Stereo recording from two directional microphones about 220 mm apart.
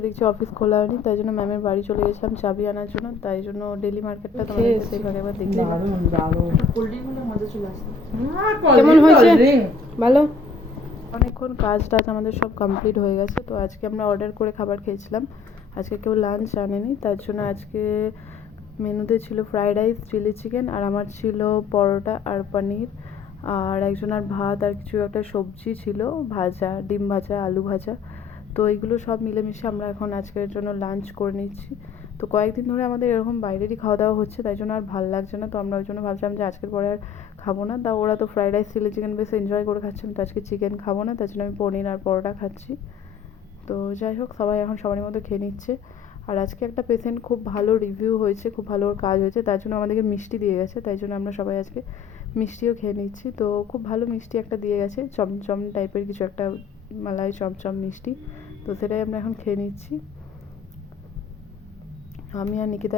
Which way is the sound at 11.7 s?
30° left (ahead or behind).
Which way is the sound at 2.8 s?
5° left (ahead or behind).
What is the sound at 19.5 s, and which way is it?
A woman's voice, 30° left (ahead or behind).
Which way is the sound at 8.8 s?
5° left (ahead or behind).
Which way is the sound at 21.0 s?
30° left (ahead or behind).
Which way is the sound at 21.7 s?
20° left (ahead or behind).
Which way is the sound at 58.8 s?
30° left (ahead or behind).